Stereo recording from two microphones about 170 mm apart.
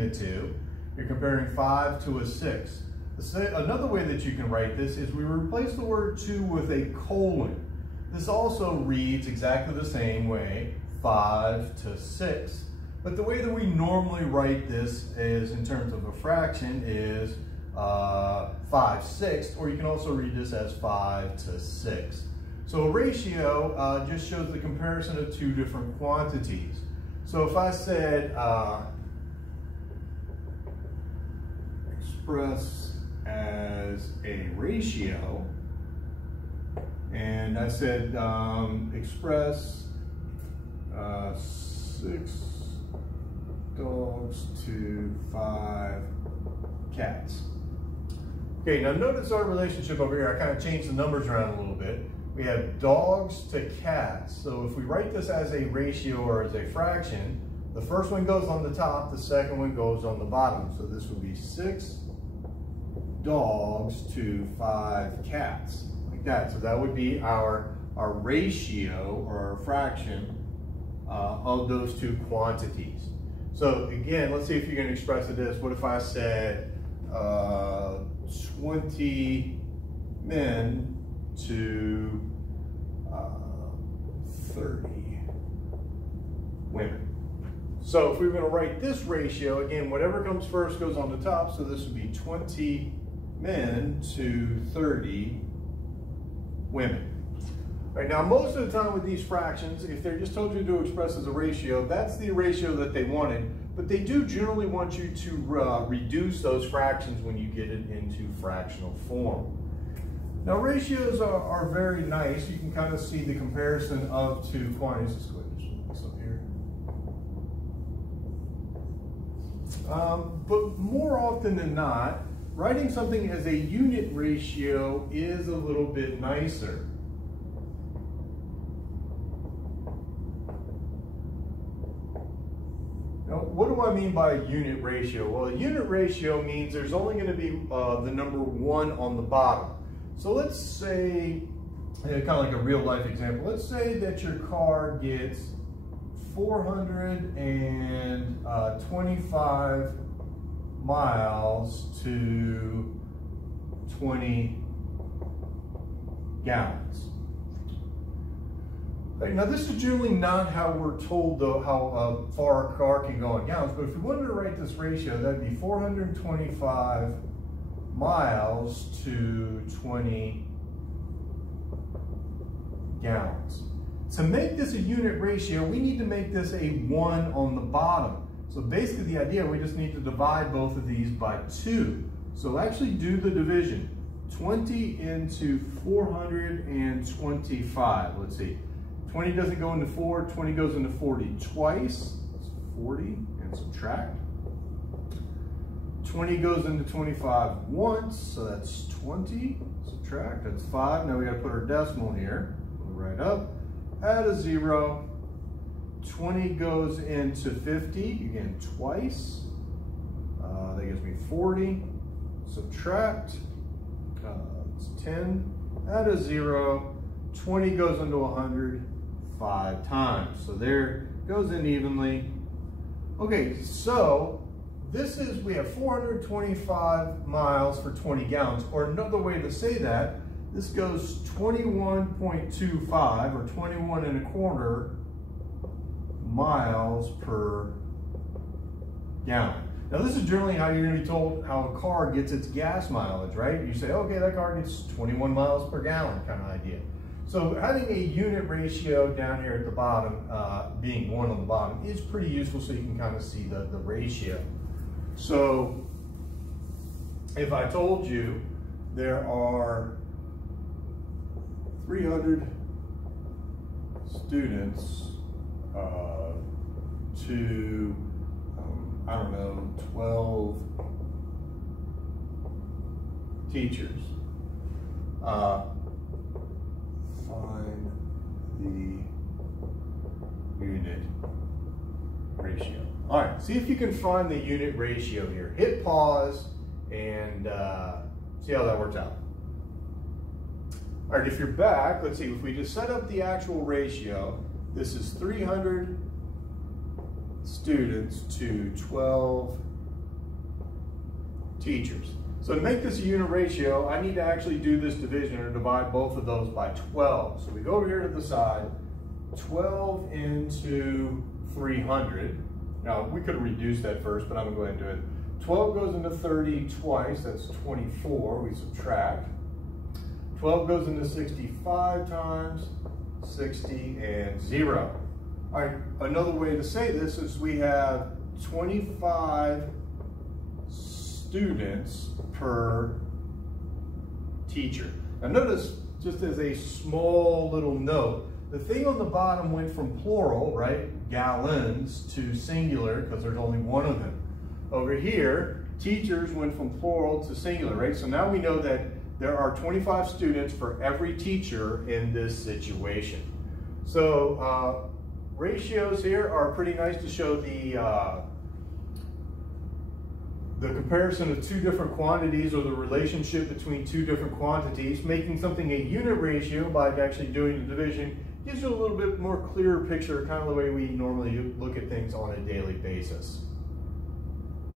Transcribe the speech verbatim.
two. You're comparing five to a six. Another way that you can write this is we replace the word two with a colon. This also reads exactly the same way, five to six. But the way that we normally write this is in terms of a fraction is uh, five sixths, or you can also read this as five to six. So a ratio uh, just shows the comparison of two different quantities. So if I said uh, express as a ratio, and I said um, express uh, six dogs to five cats. Okay, now notice our relationship over here. I kind of changed the numbers around a little bit. We have dogs to cats. So if we write this as a ratio or as a fraction, the first one goes on the top, the second one goes on the bottom. So this would be six dogs to five cats, like that. So that would be our, our ratio or our fraction uh, of those two quantities. So again, let's see if you can express it as, what if I said uh, twenty men to uh, thirty women. So if we were going to write this ratio, again, whatever comes first goes on the top, so this would be twenty men to thirty women. All right, now most of the time with these fractions, if they're just told you to express as a ratio, that's the ratio that they wanted, but they do generally want you to uh, reduce those fractions when you get it into fractional form. Now ratios are, are very nice. You can kind of see the comparison of two quantities. Let's go ahead and put this up here. Um, but more often than not, writing something as a unit ratio is a little bit nicer. Now, what do I mean by a unit ratio? Well, a unit ratio means there's only going to be uh, the number one on the bottom. So let's say, kind of like a real life example, let's say that your car gets four hundred twenty-five miles to twenty gallons. Right, now this is generally not how we're told though how uh, far a car can go in gallons, but if we wanted to write this ratio, that'd be four hundred twenty-five miles to twenty gallons. To make this a unit ratio, we need to make this a one on the bottom. So basically the idea, we just need to divide both of these by two. So actually do the division. twenty into four hundred twenty-five, let's see. twenty doesn't go into four, twenty goes into forty twice, that's forty, and subtract. twenty goes into twenty-five once, so that's twenty, subtract, that's five. Now we gotta put our decimal here, pull it right up, add a zero, twenty goes into fifty, again, twice. Uh, that gives me forty. Subtract, uh, it's ten, add a zero. twenty goes into one hundred five times. So there goes in evenly. Okay, so this is, we have four hundred twenty-five miles for twenty gallons, or another way to say that, this goes twenty-one point two five or twenty-one and a quarter miles per gallon. Now this is generally how you're gonna be told how a car gets its gas mileage, right? You say, okay, that car gets twenty-one miles per gallon kind of idea. So having a unit ratio down here at the bottom, uh, being one on the bottom, is pretty useful so you can kind of see the, the ratio. So if I told you there are three hundred students uh, to, um, I don't know, twelve teachers, uh, find the unit ratio. All right, see if you can find the unit ratio here. Hit pause and uh, see how that works out. All right, if you're back, let's see, if we just set up the actual ratio, this is three hundred students to twelve teachers. So to make this a unit ratio, I need to actually do this division or divide both of those by twelve. So we go over here to the side, twelve into three hundred. Now we could reduce that first, but I'm gonna go ahead and do it. twelve goes into thirty twice, that's twenty-four, we subtract. twelve goes into sixty-five times, sixty and zero. All right, another way to say this is we have twenty-five students per teacher. Now notice, just as a small little note, the thing on the bottom went from plural, right, gallons, to singular because there's only one of them. Over here, teachers went from plural to singular, right? So now we know that there are twenty-five students for every teacher in this situation. So uh, ratios here are pretty nice to show the uh, the comparison of two different quantities, or the relationship between two different quantities. Making something a unit ratio by actually doing the division gives you a little bit more clearer picture, kind of the way we normally look at things on a daily basis.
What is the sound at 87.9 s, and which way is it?
A man's voice, centre (ahead or behind).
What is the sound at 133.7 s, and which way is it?
A man's voice, 15° left (ahead or behind).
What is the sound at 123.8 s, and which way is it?
Speech, centre (ahead or behind).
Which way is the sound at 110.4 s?
15° left (ahead or behind).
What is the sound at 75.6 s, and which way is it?
A man's voice, centre (ahead or behind).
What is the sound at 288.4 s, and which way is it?
A man's voice, 15° left (ahead or behind).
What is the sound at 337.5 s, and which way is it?
A man's voice, 15° left (ahead or behind).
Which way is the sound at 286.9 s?
15° left (ahead or behind).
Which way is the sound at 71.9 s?
15° left (ahead or behind).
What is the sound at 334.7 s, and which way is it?
A man's voice, centre (ahead or behind).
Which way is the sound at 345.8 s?
5° left (ahead or behind).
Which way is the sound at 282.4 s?
Centre (ahead or behind).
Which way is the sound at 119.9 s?
15° left (ahead or behind).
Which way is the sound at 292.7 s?
Centre (ahead or behind).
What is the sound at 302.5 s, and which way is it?
A man's voice, centre (ahead or behind).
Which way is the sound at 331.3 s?
Centre (ahead or behind).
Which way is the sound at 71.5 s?
5° left (ahead or behind).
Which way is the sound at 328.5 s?
Centre (ahead or behind).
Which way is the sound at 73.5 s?
15° left (ahead or behind).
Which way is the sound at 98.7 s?
10° left (ahead or behind).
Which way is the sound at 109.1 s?
10° left (ahead or behind).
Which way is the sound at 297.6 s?
Centre (ahead or behind).